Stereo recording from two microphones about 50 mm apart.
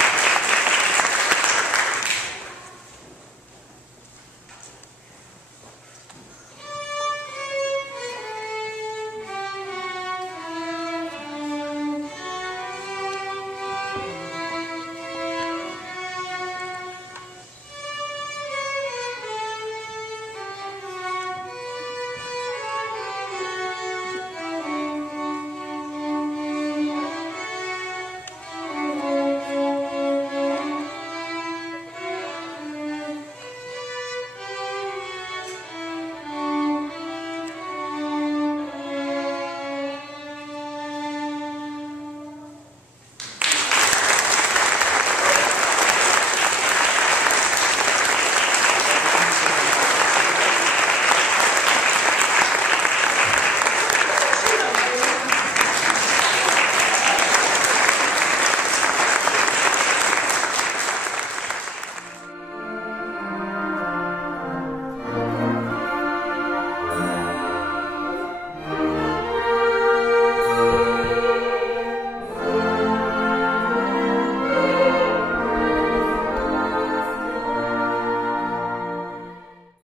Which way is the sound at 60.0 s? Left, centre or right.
Centre.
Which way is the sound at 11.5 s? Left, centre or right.
Centre.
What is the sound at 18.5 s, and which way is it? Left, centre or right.
Violin, centre.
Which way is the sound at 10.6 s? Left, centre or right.
Centre.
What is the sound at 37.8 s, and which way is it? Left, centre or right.
Music, centre.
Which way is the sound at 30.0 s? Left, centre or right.
Centre.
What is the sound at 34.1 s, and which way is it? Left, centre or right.
Music, centre.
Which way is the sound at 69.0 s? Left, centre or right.
Centre.